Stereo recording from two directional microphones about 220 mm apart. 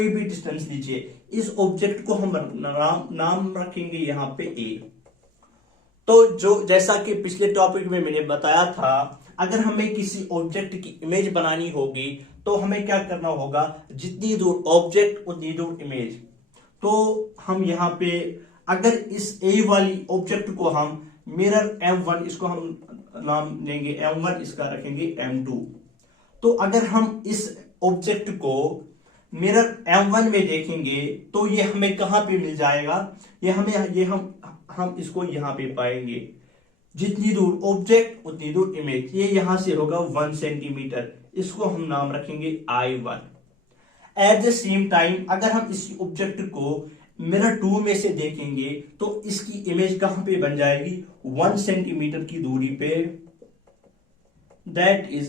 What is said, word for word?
कोई भी डिस्टेंस लीजिए, इस ऑब्जेक्ट को हम नाम नाम रखेंगे यहाँ पे ए। तो जो जैसा कि पिछले टॉपिक में मैंने बताया था, अगर हमें किसी ऑब्जेक्ट की इमेज बनानी होगी तो हमें क्या करना होगा, जितनी दूर ऑब्जेक्ट उतनी दूर इमेज। तो हम यहाँ पे अगर इस ए वाली ऑब्जेक्ट को हम मिरर एम वन, इसको हम नाम देंगे एम वन, इसका रखेंगे एम टू। तो अगर हम इस ऑब्जेक्ट को मिरर एम वन में देखेंगे तो ये हमें कहां पे मिल जाएगा, ये हमें ये हम हम इसको यहां पे पाएंगे। जितनी दूर ऑब्जेक्ट उतनी दूर इमेज, ये यहां से होगा वन सेंटीमीटर, इसको हम नाम रखेंगे I one. At the same time अगर हम इसी ऑब्जेक्ट को मिरर टू में से देखेंगे तो इसकी इमेज कहां पे बन जाएगी, वन सेंटीमीटर की दूरी पे, दैट इज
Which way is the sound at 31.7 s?
25° right (ahead or behind).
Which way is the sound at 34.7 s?
5° right (ahead or behind).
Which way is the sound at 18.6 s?
15° right (ahead or behind).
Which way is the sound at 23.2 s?
20° right (ahead or behind).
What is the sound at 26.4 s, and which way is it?
A man's voice, 15° right (ahead or behind).